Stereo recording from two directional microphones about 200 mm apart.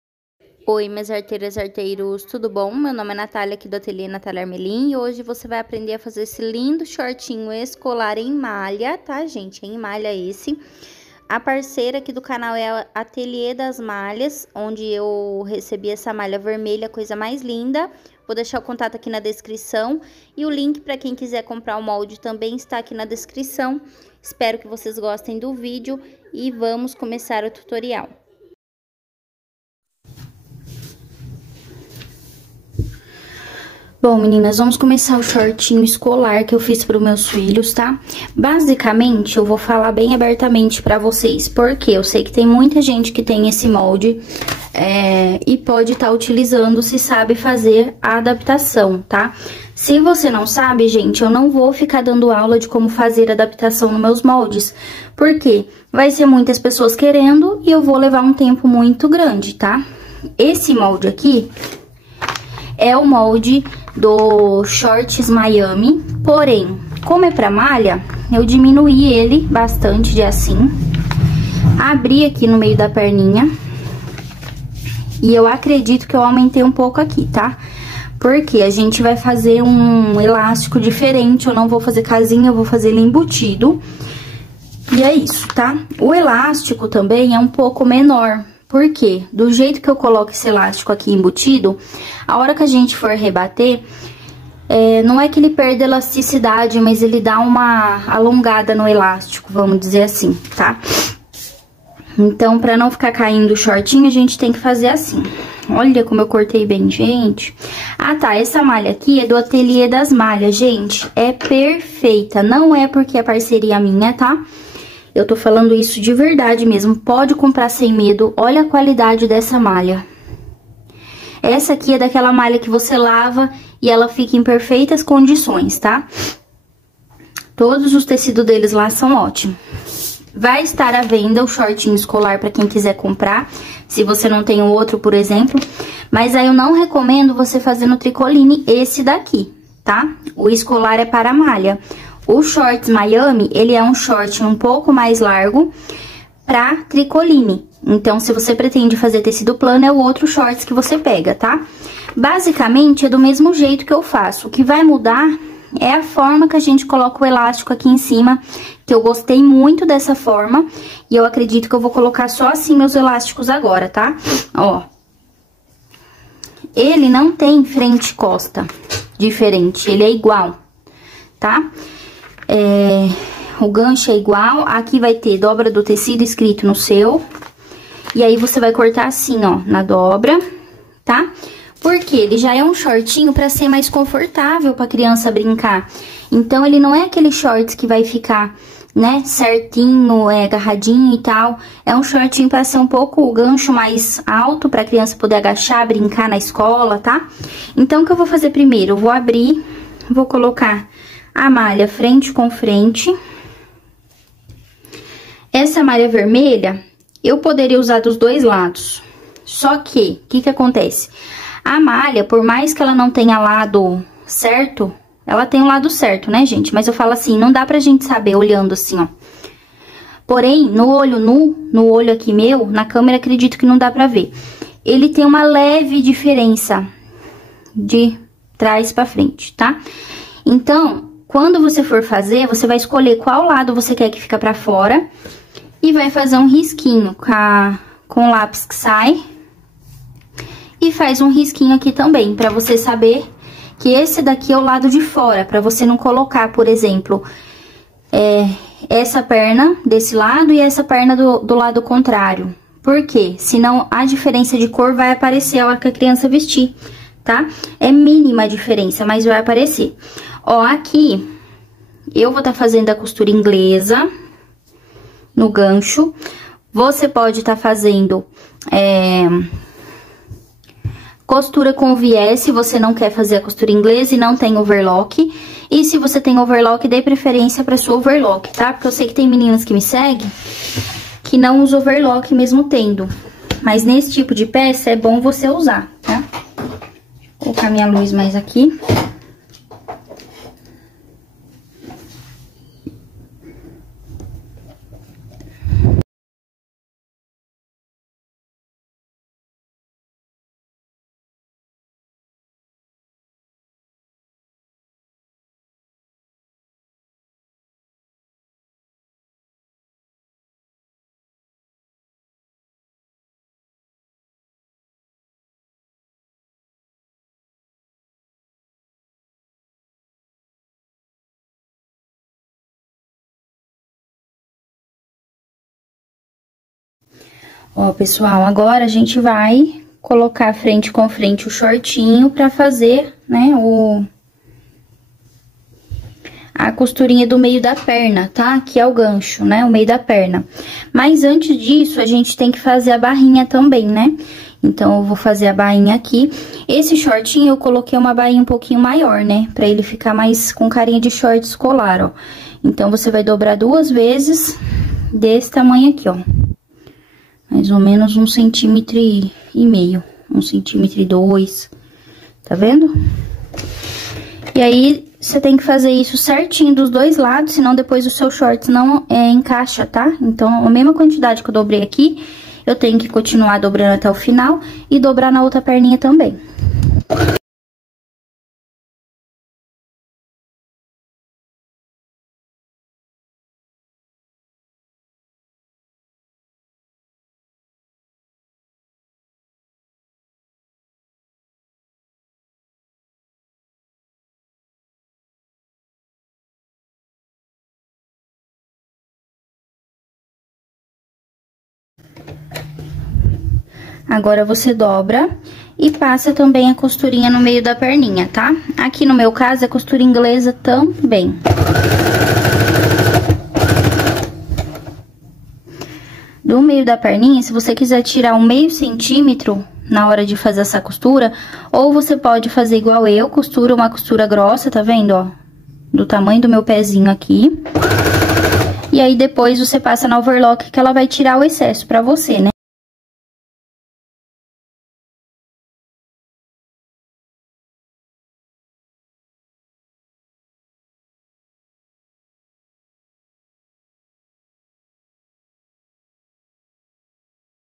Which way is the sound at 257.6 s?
15° right (ahead or behind).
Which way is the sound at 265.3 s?
15° right (ahead or behind).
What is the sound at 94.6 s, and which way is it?
A woman's voice, 20° right (ahead or behind).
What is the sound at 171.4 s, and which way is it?
A woman's voice, 15° right (ahead or behind).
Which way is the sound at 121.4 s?
15° right (ahead or behind).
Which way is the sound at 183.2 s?
50° right (ahead or behind).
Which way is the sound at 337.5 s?
40° left (ahead or behind).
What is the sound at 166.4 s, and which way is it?
Speech, 10° right (ahead or behind).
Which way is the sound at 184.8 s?
15° right (ahead or behind).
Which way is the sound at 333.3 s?
15° right (ahead or behind).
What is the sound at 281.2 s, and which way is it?
A woman's voice, centre (ahead or behind).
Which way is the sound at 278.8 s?
25° left (ahead or behind).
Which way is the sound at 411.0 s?
5° right (ahead or behind).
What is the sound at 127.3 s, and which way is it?
Speech, 10° right (ahead or behind).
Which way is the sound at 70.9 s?
10° right (ahead or behind).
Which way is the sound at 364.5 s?
Centre (ahead or behind).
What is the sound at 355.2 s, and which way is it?
A woman's voice, 10° right (ahead or behind).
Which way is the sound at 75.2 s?
15° right (ahead or behind).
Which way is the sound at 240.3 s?
5° left (ahead or behind).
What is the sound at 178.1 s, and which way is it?
Speech, 10° right (ahead or behind).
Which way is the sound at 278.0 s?
5° left (ahead or behind).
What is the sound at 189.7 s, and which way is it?
A woman's voice, 15° right (ahead or behind).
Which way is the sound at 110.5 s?
10° left (ahead or behind).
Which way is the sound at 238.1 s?
15° right (ahead or behind).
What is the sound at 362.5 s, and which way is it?
A woman's voice, 15° right (ahead or behind).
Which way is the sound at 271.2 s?
10° right (ahead or behind).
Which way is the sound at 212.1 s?
Centre (ahead or behind).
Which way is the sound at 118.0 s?
10° right (ahead or behind).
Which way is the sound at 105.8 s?
5° right (ahead or behind).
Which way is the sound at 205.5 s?
Centre (ahead or behind).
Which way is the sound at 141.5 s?
10° right (ahead or behind).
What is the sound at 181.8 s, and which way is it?
A woman's voice, 25° right (ahead or behind).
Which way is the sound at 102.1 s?
15° right (ahead or behind).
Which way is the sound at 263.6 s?
25° right (ahead or behind).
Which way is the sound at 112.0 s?
10° right (ahead or behind).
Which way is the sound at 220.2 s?
10° right (ahead or behind).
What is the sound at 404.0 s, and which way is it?
A woman's voice, 15° right (ahead or behind).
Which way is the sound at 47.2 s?
Centre (ahead or behind).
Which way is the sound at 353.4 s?
20° right (ahead or behind).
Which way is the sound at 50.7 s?
30° left (ahead or behind).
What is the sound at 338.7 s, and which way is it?
Speech, centre (ahead or behind).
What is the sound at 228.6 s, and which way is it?
Speech, 10° right (ahead or behind).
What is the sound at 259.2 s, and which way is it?
A woman's voice, 5° right (ahead or behind).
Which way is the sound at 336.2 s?
5° right (ahead or behind).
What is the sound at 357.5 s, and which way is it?
Speech, 30° right (ahead or behind).